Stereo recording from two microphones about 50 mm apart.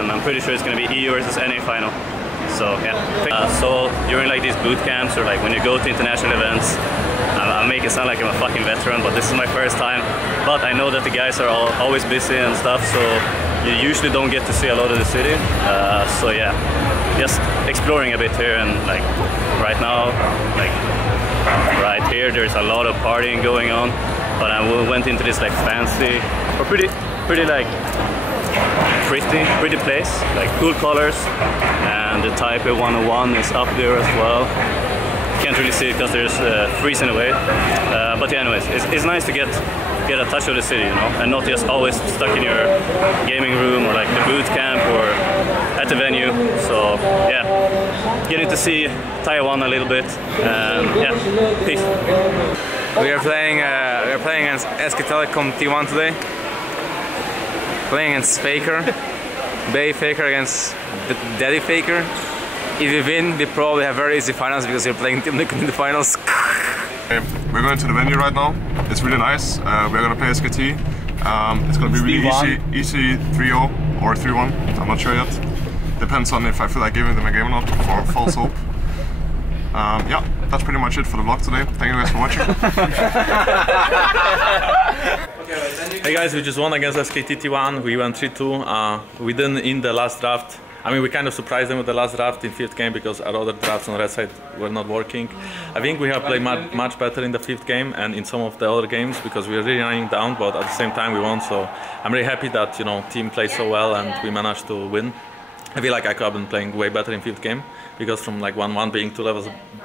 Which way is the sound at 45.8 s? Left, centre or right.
Centre.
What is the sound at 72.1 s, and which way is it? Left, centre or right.
Speech, centre.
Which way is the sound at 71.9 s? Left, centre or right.
Right.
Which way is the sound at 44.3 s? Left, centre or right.
Centre.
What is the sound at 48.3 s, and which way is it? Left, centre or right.
Speech, centre.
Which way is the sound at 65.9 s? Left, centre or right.
Centre.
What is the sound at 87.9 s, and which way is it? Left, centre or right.
Speech, centre.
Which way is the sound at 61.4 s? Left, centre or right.
Centre.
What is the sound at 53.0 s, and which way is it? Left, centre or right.
Speech, centre.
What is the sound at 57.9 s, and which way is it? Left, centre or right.
Speech, centre.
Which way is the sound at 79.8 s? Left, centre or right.
Centre.